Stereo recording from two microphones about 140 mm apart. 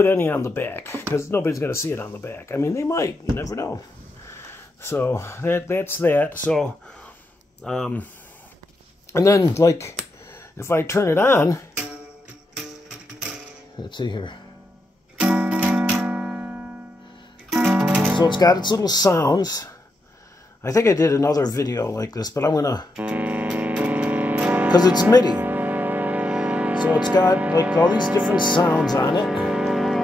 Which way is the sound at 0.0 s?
15° left (ahead or behind).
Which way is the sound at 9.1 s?
20° left (ahead or behind).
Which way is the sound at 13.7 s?
30° left (ahead or behind).